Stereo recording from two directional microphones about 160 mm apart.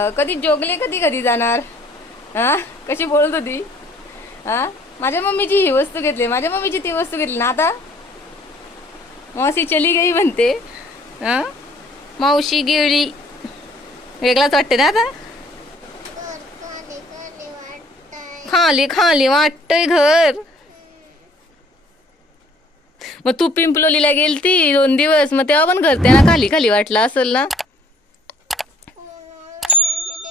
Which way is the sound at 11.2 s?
5° right (ahead or behind).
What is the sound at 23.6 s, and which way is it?
Speech, 15° left (ahead or behind).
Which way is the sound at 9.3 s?
15° left (ahead or behind).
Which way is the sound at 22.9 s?
Centre (ahead or behind).